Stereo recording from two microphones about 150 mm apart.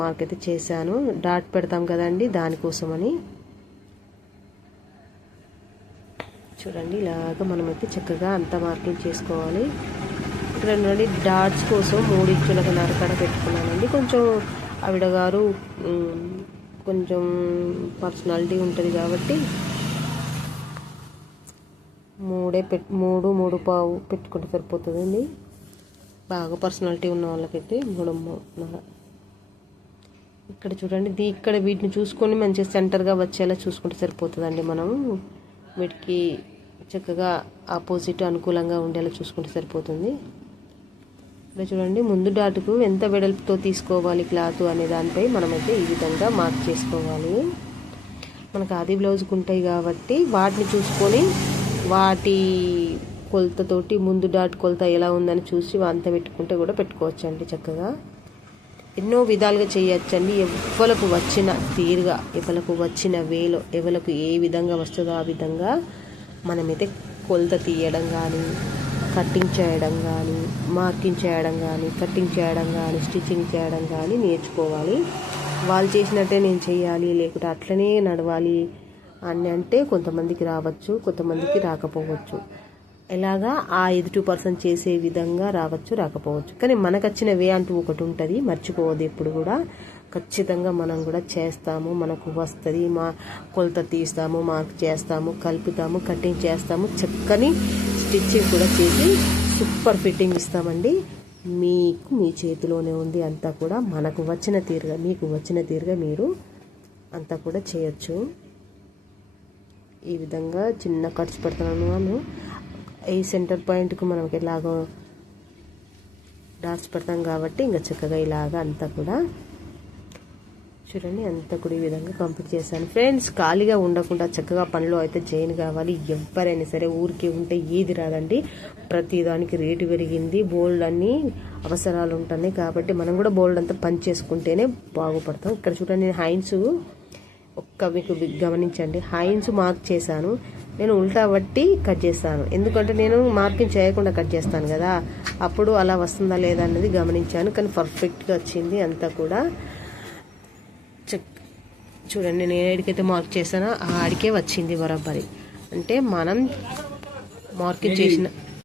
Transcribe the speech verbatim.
Mark అయితే చేశాను, dot పెడతాం కదండి దానికోసమని. చూడండి ఇలాగా మనమైతే చక్కగా అంతా మార్కింగ్ చేసుకోవాలి. ఇక్కడ నుండి డాట్స్ కోసం మూడు ఇంచులకు నరకడ పెట్టుకున్నానండి. కొంచెం ఆవిడ గారు కొంచెం పర్సనాలిటీ ఉంటుంది కాబట్టి మూడే పెట్ మూడు మూడు పావు పెట్టుకుంటే సరిపోతుందండి. బాగా పర్సనాలిటీ ఉన్న వాళ్ళకైతే మూడు మూడున్నర. ఇక్కడ చూడండి దీ ఇక్కడ వీటిని చూసుకొని మంచిగా సెంటర్గా వచ్చేలా చూసుకుంటే సరిపోతుందండి. మనము వీటికి చక్కగా ఆపోజిట్ అనుకూలంగా ఉండేలా చూసుకుంటే సరిపోతుంది. ఇక్కడ చూడండి ముందు డాటుకు ఎంత వెడల్పుతో తీసుకోవాలి క్లాత్ అనే దానిపై మనమైతే ఈ విధంగా మార్క్ చేసుకోవాలి. మనకు ఆది బ్లౌజ్కి ఉంటాయి కాబట్టి వాటిని చూసుకొని వాటి కొలతతోటి ముందు డాట్ కొలత ఎలా ఉందని చూసి అంత పెట్టుకుంటే కూడా పెట్టుకోవచ్చు అండి. చక్కగా ఎన్నో విధాలుగా చేయొచ్చండి. ఎవలకు వచ్చిన తీరుగా, ఎవలకు వచ్చిన వేలో, ఎవలకు ఏ విధంగా వస్తుందో ఆ విధంగా మనమైతే కొలత తీయడం కానీ, కట్టింగ్ చేయడం కానీ, మార్కింగ్ చేయడం కానీ, కట్టింగ్ చేయడం కానీ, స్టిచ్చింగ్ చేయడం కానీ నేర్చుకోవాలి. వాళ్ళు చేసినట్టే నేను చేయాలి, లేకుంటే అట్లనే నడవాలి అని అంటే కొంతమందికి రావచ్చు, కొంతమందికి రాకపోవచ్చు. ఎలాగా ఆ ఎదుటి పర్సన్ చేసే విధంగా రావచ్చు, రాకపోవచ్చు. కానీ మనకు వచ్చిన వే అంటూ ఒకటి ఉంటుంది, మర్చిపోవద్దు ఎప్పుడు కూడా. ఖచ్చితంగా మనం కూడా చేస్తాము, మనకు వస్తుంది, మా కొలత తీస్తాము, మార్క్ చేస్తాము, కలుపుతాము, కటింగ్ చేస్తాము, చక్కని స్టిచ్చింగ్ కూడా చేసి సూపర్ ఫిట్టింగ్ ఇస్తామండి. మీకు మీ చేతిలోనే ఉంది అంతా కూడా. మనకు వచ్చిన తీరుగా, మీకు వచ్చిన తీరుగా మీరు అంతా కూడా చేయొచ్చు. ఈ విధంగా చిన్న ఖర్చు పెడుతున్నాను. ఈ సెంటర్ పాయింట్కు మనం ఇలాగో డాట్స్ పెడతాం కాబట్టి ఇంకా చక్కగా ఇలాగా అంతా కూడా చూడండి అంతా కూడా ఈ విధంగా కంప్లీట్ చేశాను. ఫ్రెండ్స్ ఖాళీగా ఉండకుండా చక్కగా పనిలో అయితే జాయిన్ కావాలి. ఎవరైనా సరే ఊరికే ఉంటే ఏది రాదండి. ప్రతిదానికి రేటు పెరిగింది, బోల్డ్ అన్ని అవసరాలు ఉంటున్నాయి కాబట్టి మనం కూడా బోల్డ్ అంతా పని చేసుకుంటేనే బాగుపడతాం. ఇక్కడ చూడండి నేను హైన్స్ ఒక్క మీకు గమనించండి, హైన్స్ మార్క్ చేశాను. నేను ఉల్టా బట్టి కట్ చేస్తాను, ఎందుకంటే నేను మార్కింగ్ చేయకుండా కట్ చేస్తాను కదా, అప్పుడు అలా వస్తుందా లేదా అన్నది గమనించాను. కానీ పర్ఫెక్ట్గా వచ్చింది అంతా కూడా. చెక్ చూడండి నేను ఏడికైతే మార్క్ చేశానో ఆ ఆడికే వచ్చింది బరాబరి. అంటే మనం మార్కింగ్ చేసిన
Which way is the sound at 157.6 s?
Centre (ahead or behind).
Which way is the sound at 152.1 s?
Centre (ahead or behind).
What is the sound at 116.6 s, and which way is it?
A woman's voice, 10° left (ahead or behind).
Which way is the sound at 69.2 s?
5° left (ahead or behind).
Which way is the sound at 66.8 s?
10° left (ahead or behind).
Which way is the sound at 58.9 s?
10° left (ahead or behind).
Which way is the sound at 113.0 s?
15° left (ahead or behind).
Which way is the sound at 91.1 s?
15° left (ahead or behind).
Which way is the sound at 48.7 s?
10° left (ahead or behind).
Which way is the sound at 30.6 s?
5° left (ahead or behind).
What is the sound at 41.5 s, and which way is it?
A woman's voice, centre (ahead or behind).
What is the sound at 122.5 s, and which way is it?
A woman's voice, 10° left (ahead or behind).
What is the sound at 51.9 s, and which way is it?
Speech, 5° left (ahead or behind).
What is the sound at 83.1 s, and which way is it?
A woman's voice, 10° left (ahead or behind).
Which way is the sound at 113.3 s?
15° left (ahead or behind).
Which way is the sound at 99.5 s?
10° left (ahead or behind).